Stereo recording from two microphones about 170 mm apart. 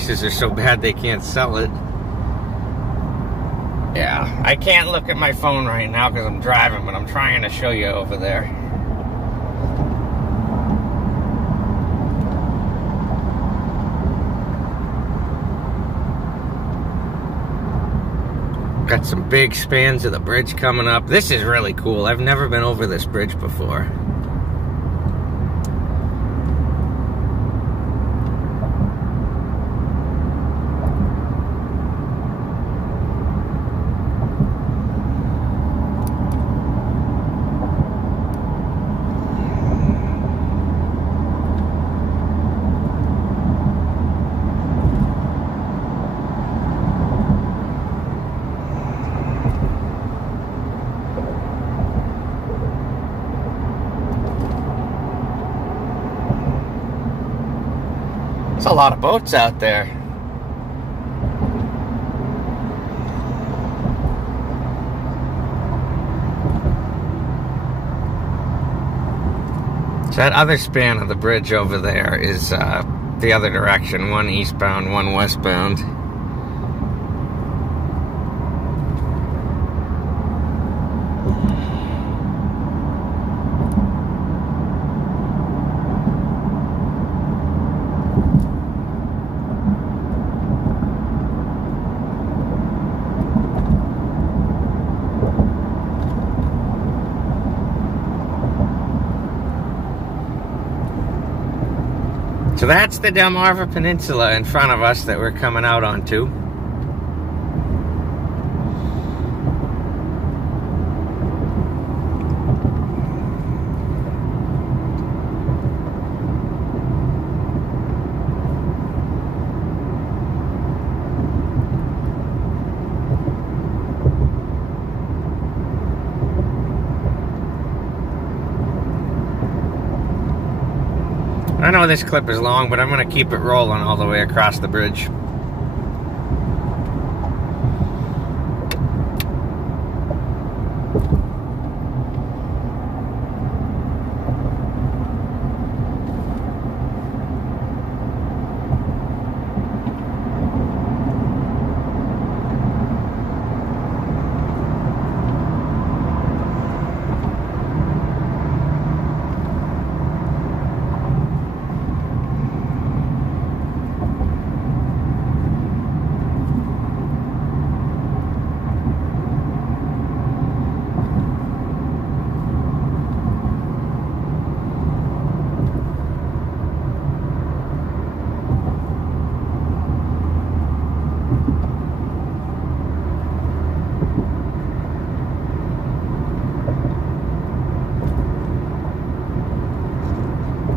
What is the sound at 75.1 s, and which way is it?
Speech, 15° right (ahead or behind).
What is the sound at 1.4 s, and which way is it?
Speech, 15° right (ahead or behind).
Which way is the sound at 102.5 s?
15° right (ahead or behind).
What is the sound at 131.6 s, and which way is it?
Speech, 15° right (ahead or behind).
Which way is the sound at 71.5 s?
5° right (ahead or behind).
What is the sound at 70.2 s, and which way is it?
Speech, 5° right (ahead or behind).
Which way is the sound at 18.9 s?
10° right (ahead or behind).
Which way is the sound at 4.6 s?
20° right (ahead or behind).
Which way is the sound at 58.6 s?
20° right (ahead or behind).